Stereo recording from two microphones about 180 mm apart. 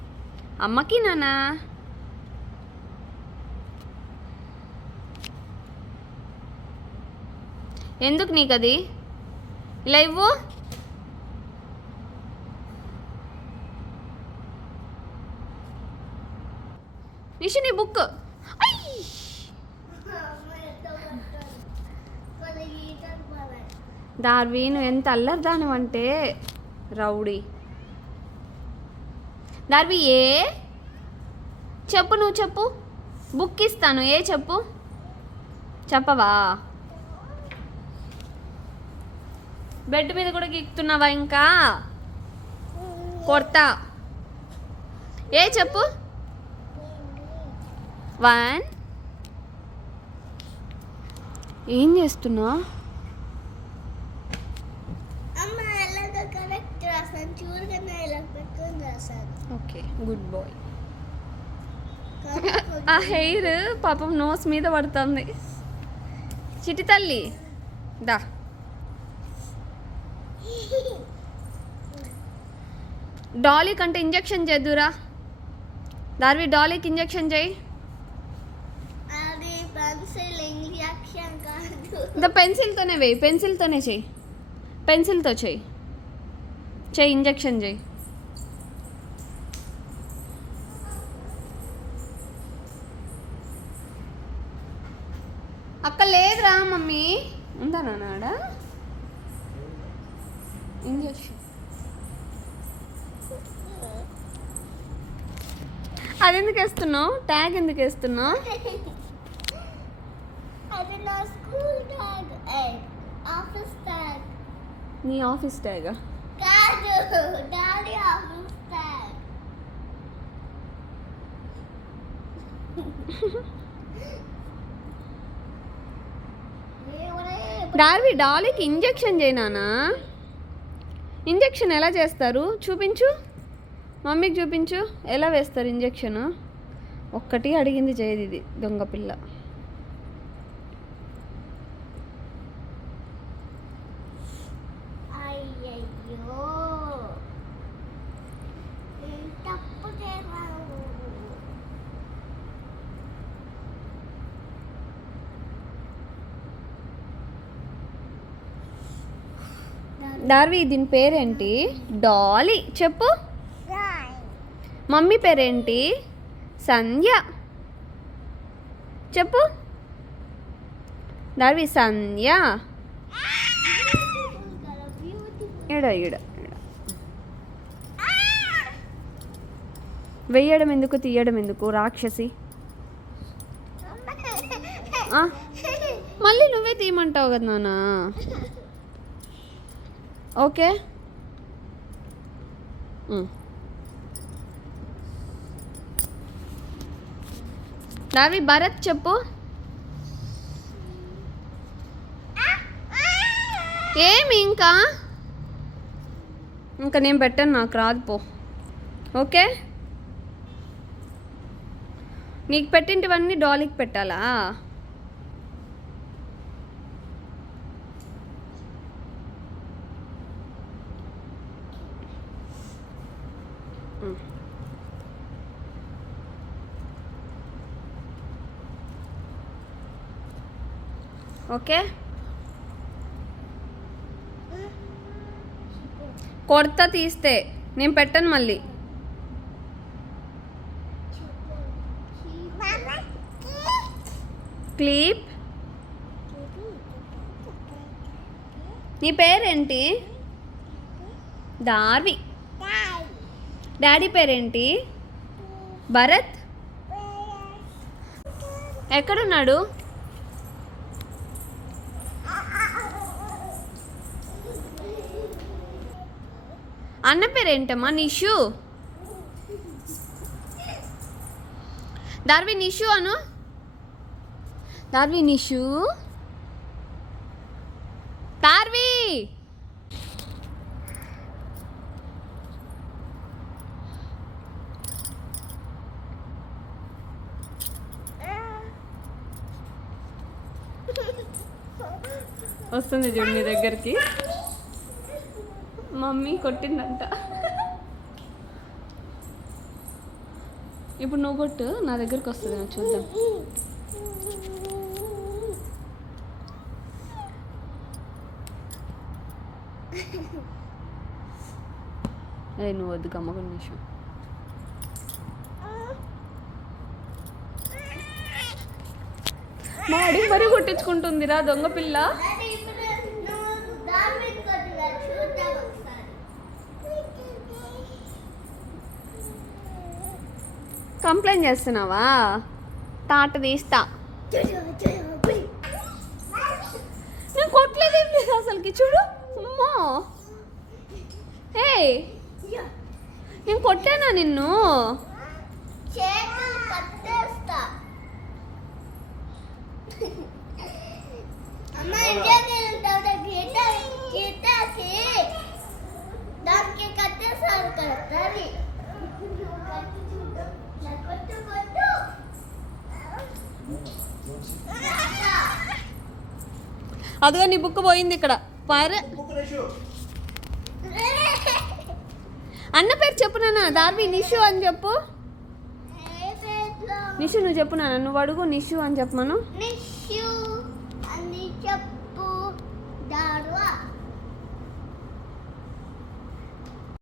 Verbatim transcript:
అమ్మకి నానా ఎందుకు నీకు అది ఇలా ఇవ్వు. నిషి నీ బుక్ దార్వి నువ్వు ఎంత అల్లరిదాను అంటే రౌడీ. దార్వి ఏ చెప్పు, నువ్వు చెప్పు, బుక్ ఇస్తాను. ఏ చెప్పు, చెప్పవా? బెడ్ మీద కూడా గీక్తున్నావా? ఇంకా కొడతా. ఏ చెప్పు. వన్. ఏం చేస్తున్నా? Okay, good bye. ఆ హెయిర్ పాపం నోస్ మీద పడుతుంది. చిటి తల్లి దా. డాలీ కంటే ఇంజెక్షన్ చేద్దురా. దార్వి డాలీకి ఇంజెక్షన్ చేయి. ద పెన్సిల్తోనే వేయి, పెన్సిల్తోనే చెయ్యి, పెన్సిల్తో చెయ్యి, చెయ్యి ఇంజెక్షన్ చెయ్యి. అక్క లేదురా మమ్మీ. ఉందా నాన్న ఇంజెక్షన్? అది ఎందుకు వేస్తున్నావు? ట్యాగ్ ఎందుకు వేస్తున్నావు? నీ ఆఫీస్ ట్యాగా? డార్వి డాలీకి ఇంజెక్షన్ చేయనా? ఇంజెక్షన్ ఎలా చేస్తారు చూపించు, మమ్మీకి చూపించు ఎలా వేస్తారు ఇంజెక్షన్. ఒక్కటి అడిగింది చేయదు ఇది దొంగ పిల్ల. డార్వి దీని పేరేంటి? డాలీ. చెప్పు. మమ్మీ పేరేంటి? సంధ్య. చెప్పు డార్వి. సంధ్య. ఈడ ఈడ వెయ్యడం ఎందుకు, తీయడం ఎందుకు రాక్షసి? మళ్ళీ నువ్వే తీయమంటావు కదా నాన్న. ఓకే డార్వి భరత్ చెప్పు. ఏమి ఇంకా ఇంకా నేను పెట్టాను, నాకు రాదు పో. ఓకే నీకు పెట్టింటివన్నీ డాలీకి పెట్టాలా? ఓకే, కొడతా తీస్తే, నేను పెట్టను మళ్ళీ. క్లిప్, నీ పేరేంటి? దార్వి. డాడీ పేరేంటి? భరత్. ఎక్కడున్నాడు? అన్న పేరేంటమ్మా? నిషు. దార్వి నిషు అను. దార్వి నిషు. దార్వి వస్తుంది చూడు నీ దగ్గరికి. మమ్మీ కొట్టిందంట. ఇప్పుడు నువ్వు కొట్టు, నా దగ్గరికి వస్తుంది, చూద్దాం. ఏ నువ్వు వద్దు కమ్మకు నిమిషం. మా అడిగి మరీ కొట్టించుకుంటుందిరా దొంగ పిల్ల. కంప్లైంట్ చేస్తున్నావా? తాట తీస్తా. నేను కొట్టలేదేం లేదు అసలుకి, చూడు. అమ్మా ఏ నేను కొట్టానా నిన్ను? అదిగా నీ బుక్ పోయింది ఇక్కడ. పరే అన్న పేరు చెప్పు నాన్న. దార్వి నిషు అని చెప్పు. నిషు నువ్వు చెప్పు నాన్న. నువ్వు అడుగు నిషు అని చెప్పమను.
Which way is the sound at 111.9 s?
25° right (ahead or behind).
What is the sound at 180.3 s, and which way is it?
A woman's voice, 10° right (ahead or behind).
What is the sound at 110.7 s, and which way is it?
Vehicle, 25° right (ahead or behind).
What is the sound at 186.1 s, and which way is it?
A woman's voice, 25° right (ahead or behind).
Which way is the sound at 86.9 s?
30° left (ahead or behind).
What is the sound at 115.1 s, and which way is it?
A woman's voice, 25° right (ahead or behind).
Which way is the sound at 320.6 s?
Centre (ahead or behind).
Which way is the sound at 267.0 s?
Centre (ahead or behind).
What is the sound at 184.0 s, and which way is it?
A child's voice, 5° left (ahead or behind).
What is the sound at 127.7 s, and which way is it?
A woman's voice, centre (ahead or behind).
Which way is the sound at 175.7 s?
10° right (ahead or behind).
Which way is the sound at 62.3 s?
Centre (ahead or behind).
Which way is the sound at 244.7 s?
10° left (ahead or behind).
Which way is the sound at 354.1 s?
60° left (ahead or behind).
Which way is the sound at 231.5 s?
10° left (ahead or behind).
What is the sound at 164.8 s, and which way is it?
A woman's voice, centre (ahead or behind).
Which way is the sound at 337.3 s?
15° right (ahead or behind).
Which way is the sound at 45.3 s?
5° left (ahead or behind).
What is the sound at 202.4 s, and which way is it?
Babbling, centre (ahead or behind).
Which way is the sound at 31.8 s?
10° right (ahead or behind).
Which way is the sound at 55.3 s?
60° left (ahead or behind).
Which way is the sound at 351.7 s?
60° left (ahead or behind).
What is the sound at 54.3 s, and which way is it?
Vehicle, 75° left (ahead or behind).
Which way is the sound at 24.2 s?
15° right (ahead or behind).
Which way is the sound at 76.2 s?
Centre (ahead or behind).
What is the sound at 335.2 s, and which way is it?
Basketball bounce, 30° left (ahead or behind).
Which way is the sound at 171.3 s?
5° left (ahead or behind).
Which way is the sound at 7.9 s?
20° left (ahead or behind).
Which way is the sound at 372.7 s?
5° right (ahead or behind).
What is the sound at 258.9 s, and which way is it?
A woman's voice, centre (ahead or behind).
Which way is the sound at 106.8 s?
Centre (ahead or behind).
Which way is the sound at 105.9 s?
15° left (ahead or behind).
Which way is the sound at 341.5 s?
15° right (ahead or behind).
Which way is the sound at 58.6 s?
60° left (ahead or behind).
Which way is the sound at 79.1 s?
80° left.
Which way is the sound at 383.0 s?
40° left (ahead or behind).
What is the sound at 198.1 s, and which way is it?
A woman's voice, 5° right (ahead or behind).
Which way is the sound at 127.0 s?
20° right (ahead or behind).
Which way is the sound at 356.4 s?
70° left (ahead or behind).